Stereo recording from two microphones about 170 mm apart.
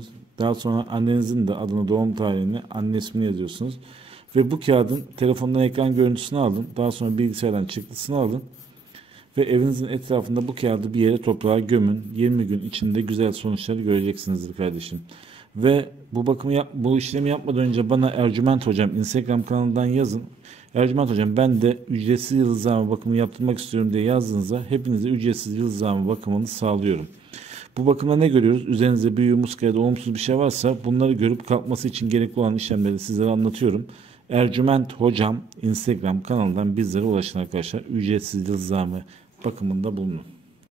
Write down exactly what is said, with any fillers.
Daha sonra annenizin de adını, doğum tarihini, anne ismini yazıyorsunuz. Ve bu kağıdın telefondan ekran görüntüsünü alın. Daha sonra bilgisayardan çıktısını alın. Ve evinizin etrafında bu kağıdı bir yere toprağa gömün. yirmi gün içinde güzel sonuçları göreceksinizdir kardeşim. Ve bu bakımı yap, bu işlemi yapmadan önce bana Ercüment Hocam Instagram kanalından yazın. Ercüment Hocam ben de ücretsiz yıldızlama bakımı yaptırmak istiyorum diye yazdığınızda hepinize ücretsiz yıldızlama bakımını sağlıyorum. Bu bakımda ne görüyoruz? Üzerinizde büyü, muska ya da olumsuz bir şey varsa bunları görüp kalkması için gerekli olan işlemleri sizlere anlatıyorum. Ercüment Hocam Instagram kanalından bizlere ulaşın arkadaşlar. Ücretsiz yıldızlama bakımında bulunun.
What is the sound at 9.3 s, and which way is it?
Speech, 30° right (ahead or behind).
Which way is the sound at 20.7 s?
40° right (ahead or behind).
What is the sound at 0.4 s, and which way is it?
Speech, 25° right (ahead or behind).